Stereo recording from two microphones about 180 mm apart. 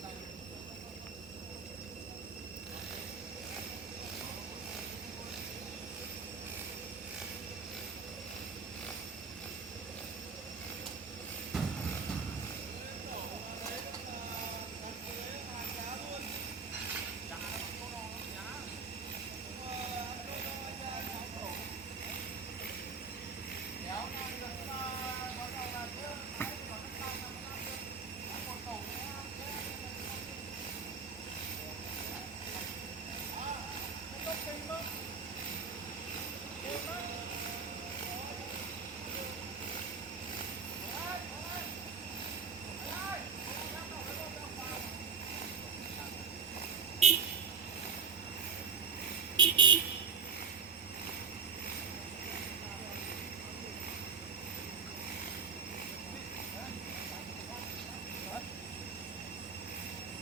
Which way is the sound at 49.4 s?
25° right (ahead or behind).